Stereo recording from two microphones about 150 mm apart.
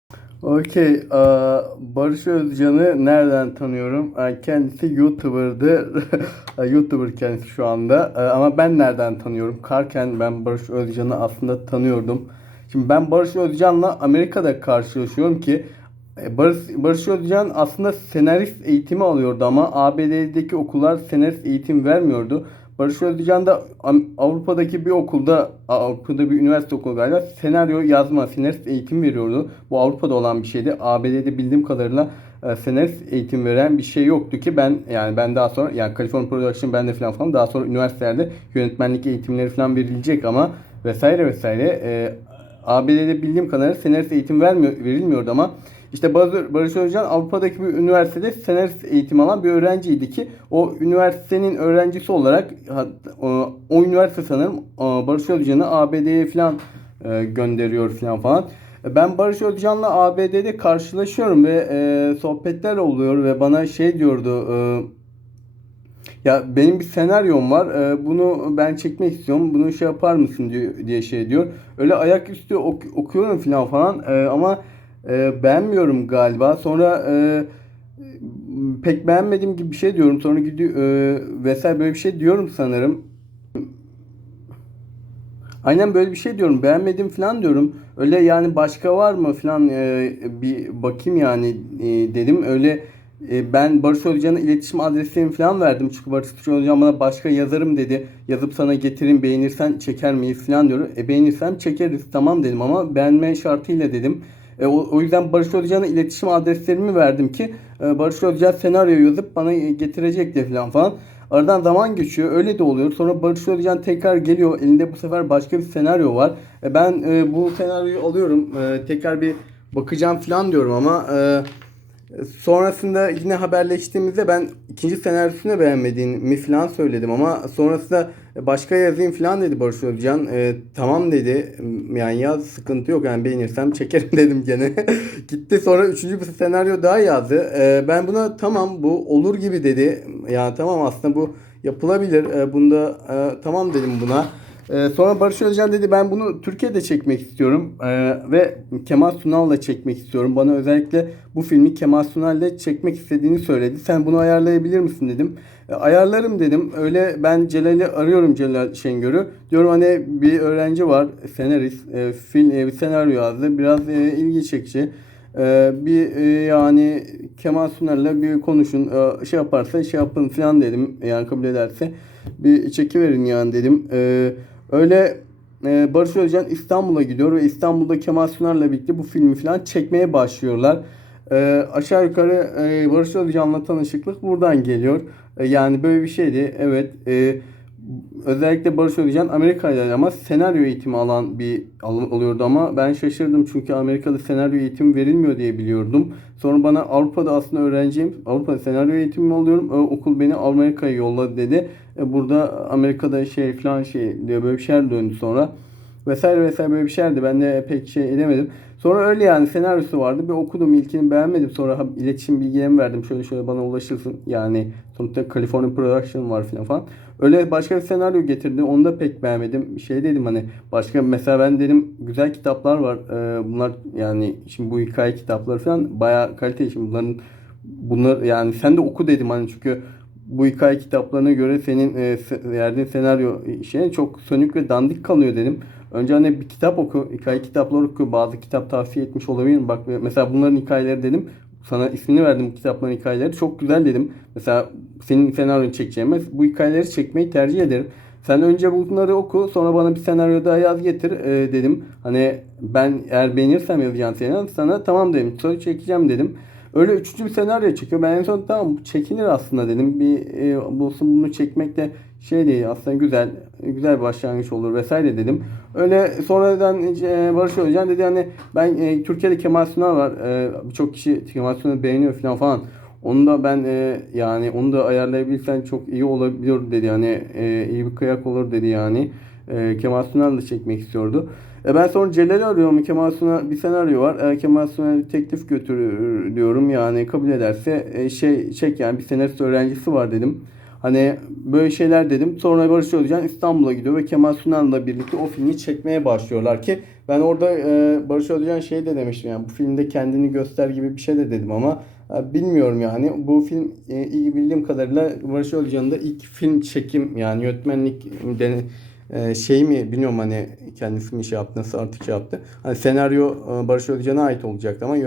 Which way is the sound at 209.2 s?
15° right (ahead or behind).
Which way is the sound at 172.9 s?
25° right (ahead or behind).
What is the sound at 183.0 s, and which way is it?
Speech, 10° right (ahead or behind).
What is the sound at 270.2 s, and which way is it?
Speech, 10° right (ahead or behind).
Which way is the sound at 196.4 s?
15° right (ahead or behind).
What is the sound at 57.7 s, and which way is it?
Speech, 20° right (ahead or behind).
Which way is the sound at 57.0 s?
15° right (ahead or behind).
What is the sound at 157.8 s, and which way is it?
A man's voice, centre (ahead or behind).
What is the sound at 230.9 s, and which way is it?
Speech, 10° right (ahead or behind).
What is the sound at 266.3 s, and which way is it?
Speech, 10° right (ahead or behind).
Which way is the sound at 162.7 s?
25° right (ahead or behind).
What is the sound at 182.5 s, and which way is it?
Speech, 30° left (ahead or behind).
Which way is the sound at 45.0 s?
20° right (ahead or behind).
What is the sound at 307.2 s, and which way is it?
Speech, 5° right (ahead or behind).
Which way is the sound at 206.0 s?
20° right (ahead or behind).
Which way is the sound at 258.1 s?
30° right (ahead or behind).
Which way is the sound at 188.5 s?
10° right (ahead or behind).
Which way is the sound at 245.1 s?
15° right (ahead or behind).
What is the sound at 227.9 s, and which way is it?
Speech, 15° right (ahead or behind).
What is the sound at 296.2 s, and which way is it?
Speech, 15° right (ahead or behind).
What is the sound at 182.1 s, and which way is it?
Speech, 15° left (ahead or behind).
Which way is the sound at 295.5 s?
Centre (ahead or behind).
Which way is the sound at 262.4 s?
10° right (ahead or behind).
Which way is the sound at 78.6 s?
20° right (ahead or behind).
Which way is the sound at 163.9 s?
Centre (ahead or behind).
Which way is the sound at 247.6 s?
10° right (ahead or behind).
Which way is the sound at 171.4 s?
25° right (ahead or behind).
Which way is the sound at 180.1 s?
25° right (ahead or behind).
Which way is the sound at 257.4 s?
15° right (ahead or behind).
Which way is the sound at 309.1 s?
15° right (ahead or behind).